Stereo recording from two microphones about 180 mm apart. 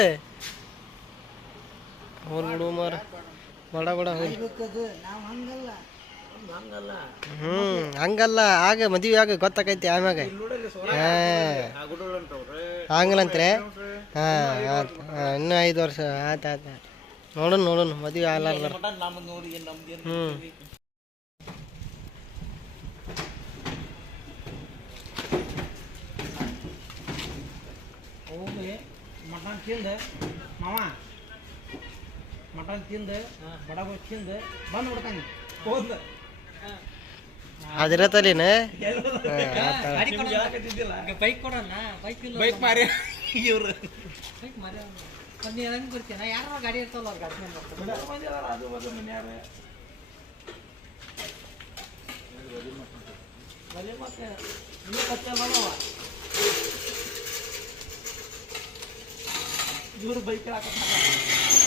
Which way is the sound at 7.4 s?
Centre (ahead or behind).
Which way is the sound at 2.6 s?
Centre (ahead or behind).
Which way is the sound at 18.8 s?
35° right (ahead or behind).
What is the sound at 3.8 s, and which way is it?
A man's voice, 20° right (ahead or behind).